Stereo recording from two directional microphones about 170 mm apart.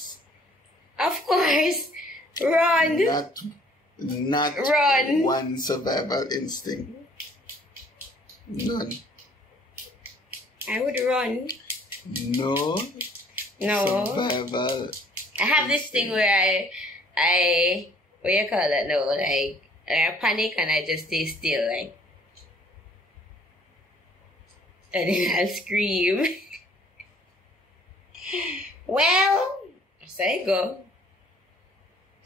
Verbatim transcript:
Of course. Run. Not, not Run. one survival instinct. None. I would run. No. No. Survival. I have this thing where I, I, what do you call that? No, like, I panic and I just stay still, like. And then I'll scream. Well, so I go.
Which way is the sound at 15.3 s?
5° right (ahead or behind).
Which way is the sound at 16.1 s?
5° right (ahead or behind).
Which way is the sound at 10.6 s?
5° right (ahead or behind).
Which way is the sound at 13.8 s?
10° right (ahead or behind).